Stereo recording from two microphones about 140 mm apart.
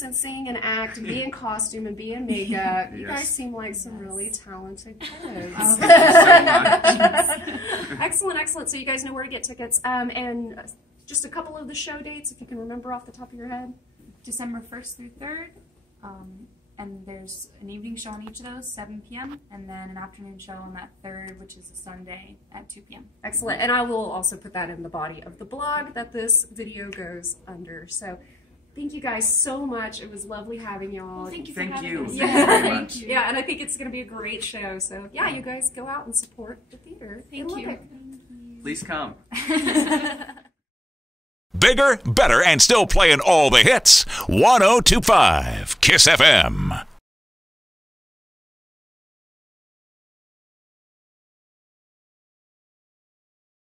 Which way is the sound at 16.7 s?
25° right (ahead or behind).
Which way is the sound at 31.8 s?
15° right (ahead or behind).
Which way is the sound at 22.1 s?
30° right (ahead or behind).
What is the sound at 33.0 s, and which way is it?
A woman's voice, 25° left (ahead or behind).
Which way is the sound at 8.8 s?
30° left (ahead or behind).